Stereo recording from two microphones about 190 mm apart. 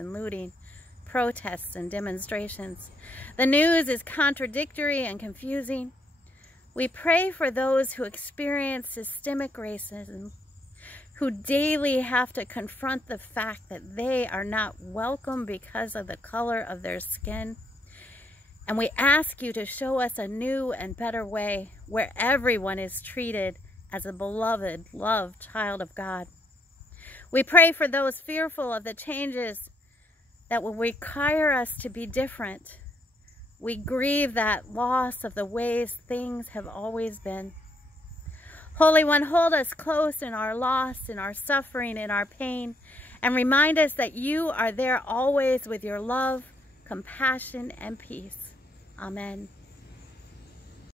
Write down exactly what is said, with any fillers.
and looting, protests and demonstrations. The news is contradictory and confusing. We pray for those who experience systemic racism, who daily have to confront the fact that they are not welcome because of the color of their skin. And we ask you to show us a new and better way where everyone is treated as a beloved, loved child of God. We pray for those fearful of the changes that will require us to be different. We grieve that loss of the ways things have always been. Holy One, hold us close in our loss, in our suffering, in our pain, and remind us that you are there always with your love, compassion, and peace. Amen.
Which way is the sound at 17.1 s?
10° left (ahead or behind).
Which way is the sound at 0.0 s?
10° left (ahead or behind).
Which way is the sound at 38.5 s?
10° left (ahead or behind).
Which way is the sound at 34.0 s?
10° left (ahead or behind).